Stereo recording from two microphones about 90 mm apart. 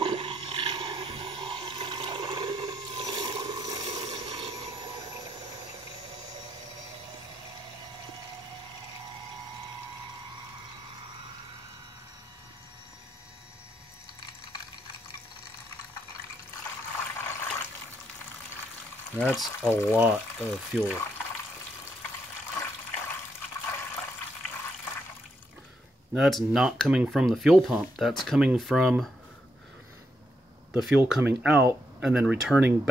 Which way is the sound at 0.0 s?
90° right.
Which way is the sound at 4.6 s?
50° right (ahead or behind).